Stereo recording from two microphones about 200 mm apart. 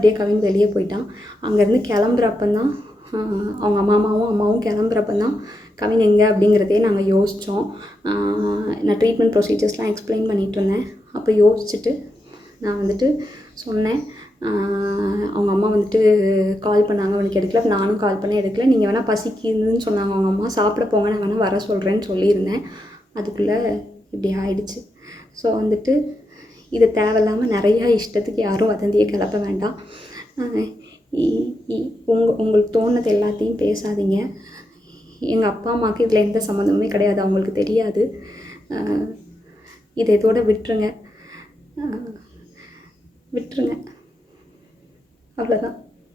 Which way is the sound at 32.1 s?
25° right (ahead or behind).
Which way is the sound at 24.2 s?
20° right (ahead or behind).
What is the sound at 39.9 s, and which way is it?
A woman's voice, 20° right (ahead or behind).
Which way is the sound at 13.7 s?
25° right (ahead or behind).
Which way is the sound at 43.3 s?
20° right (ahead or behind).